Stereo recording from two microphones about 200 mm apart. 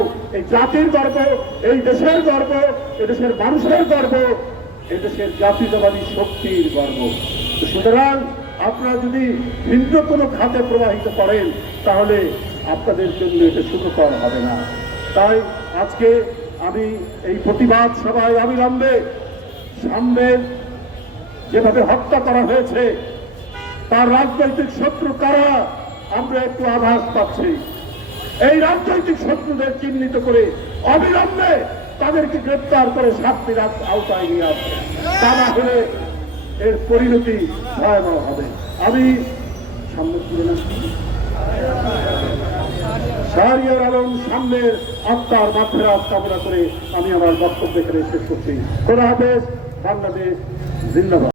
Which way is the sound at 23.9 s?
45° right (ahead or behind).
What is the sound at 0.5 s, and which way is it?
Speech, 45° right (ahead or behind).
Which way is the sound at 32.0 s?
50° right (ahead or behind).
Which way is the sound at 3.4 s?
45° right (ahead or behind).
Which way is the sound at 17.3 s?
50° right (ahead or behind).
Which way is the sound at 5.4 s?
45° right (ahead or behind).